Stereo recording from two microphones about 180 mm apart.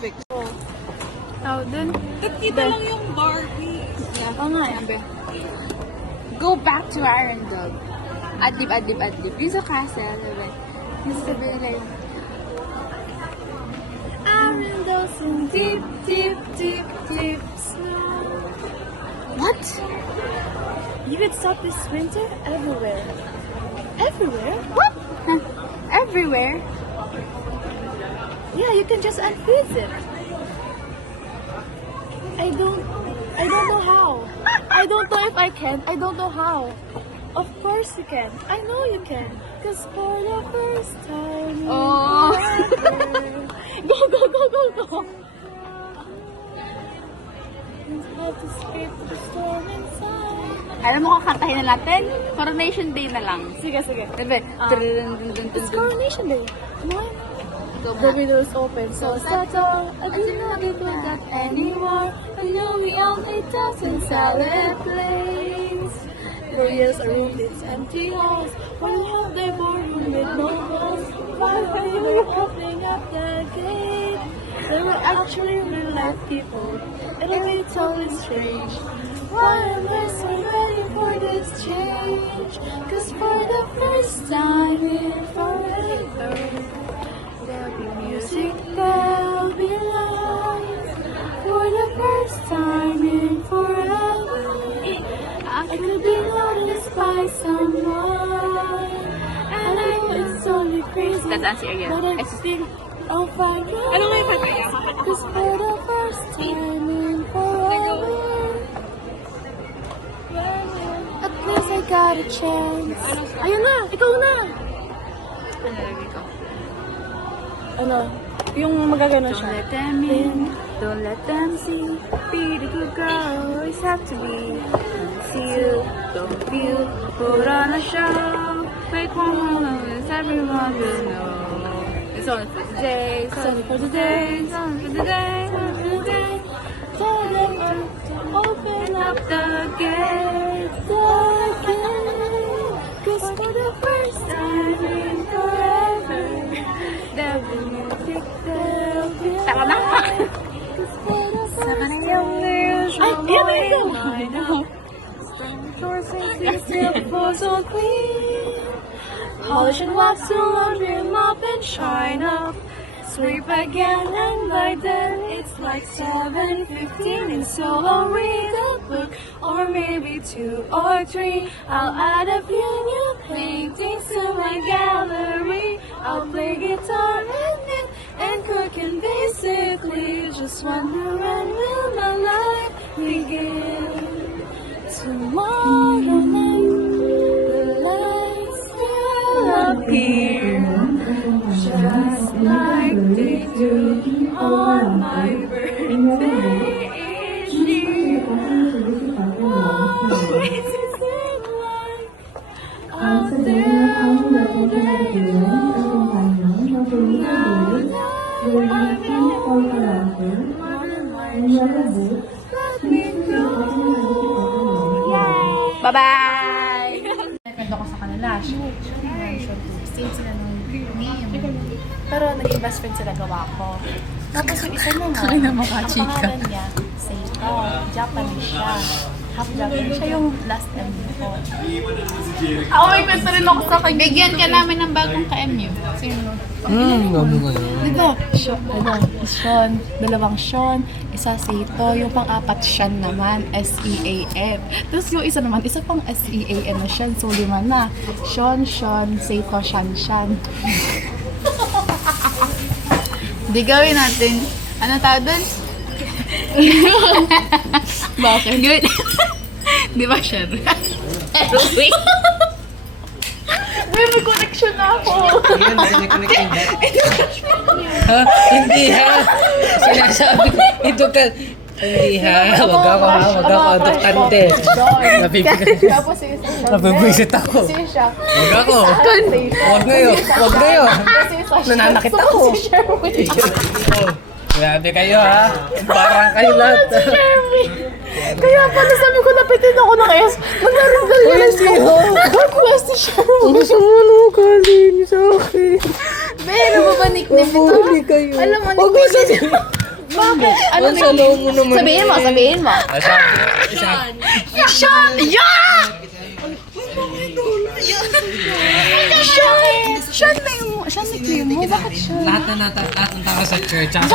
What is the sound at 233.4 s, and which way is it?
A woman's voice, 20° right (ahead or behind).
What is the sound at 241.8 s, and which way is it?
A woman's voice, 45° right (ahead or behind).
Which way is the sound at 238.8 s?
5° right (ahead or behind).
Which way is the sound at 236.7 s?
15° left (ahead or behind).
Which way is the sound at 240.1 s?
35° right (ahead or behind).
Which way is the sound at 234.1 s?
5° right (ahead or behind).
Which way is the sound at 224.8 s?
20° right (ahead or behind).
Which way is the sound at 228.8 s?
25° right (ahead or behind).